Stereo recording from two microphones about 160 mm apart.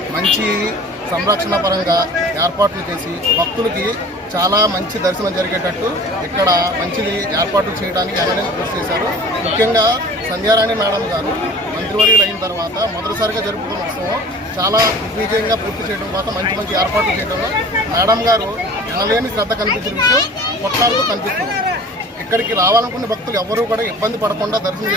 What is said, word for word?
మంచి సంరక్షణ పరంగా ఏర్పాట్లు చేసి భక్తులకి చాలా మంచి దర్శనం జరిగేటట్టు ఇక్కడ మంచిది ఏర్పాట్లు చేయడానికి ఎమ్మెల్యే కృషి చేశారు. ముఖ్యంగా సంధ్యారాణి మేడం గారు మంత్రివర్యులు అయిన తర్వాత మొదటిసారిగా జరుపుకున్న ఉత్సవం చాలా దిగ్విజయంగా పూర్తి చేయడం కోసం మంచి మంచి ఏర్పాట్లు చేయడంలో మేడం గారు ఎనలేని శ్రద్ధ కనిపించిన విషయం కొట్లాడుతూ కనిపిస్తుంది. ఇక్కడికి రావాలనుకునే భక్తులు ఎవరూ కూడా ఇబ్బంది పడకుండా దర్శనం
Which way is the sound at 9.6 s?
20° right (ahead or behind).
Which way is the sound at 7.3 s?
20° right (ahead or behind).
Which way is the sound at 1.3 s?
20° right (ahead or behind).